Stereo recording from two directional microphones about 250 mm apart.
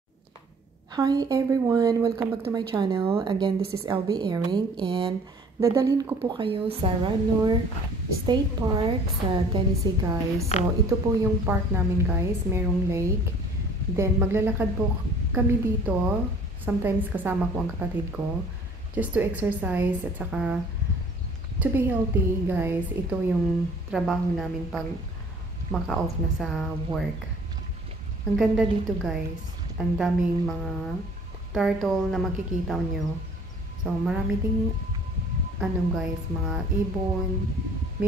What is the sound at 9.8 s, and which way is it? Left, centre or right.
A woman's voice, centre.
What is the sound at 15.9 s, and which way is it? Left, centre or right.
A woman's voice, centre.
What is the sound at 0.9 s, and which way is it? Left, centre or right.
A woman's voice, centre.